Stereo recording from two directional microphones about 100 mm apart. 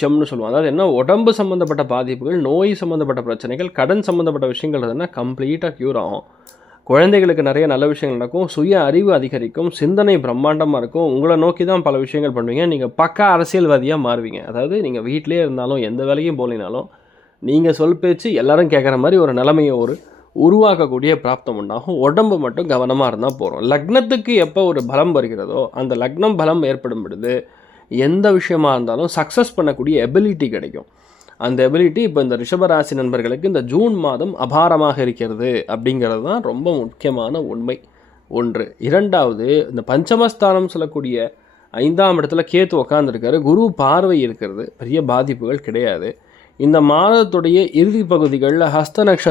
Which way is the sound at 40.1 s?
30° left (ahead or behind).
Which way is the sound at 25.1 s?
25° left (ahead or behind).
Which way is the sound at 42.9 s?
35° left (ahead or behind).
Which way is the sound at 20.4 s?
60° left (ahead or behind).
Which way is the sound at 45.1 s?
40° left (ahead or behind).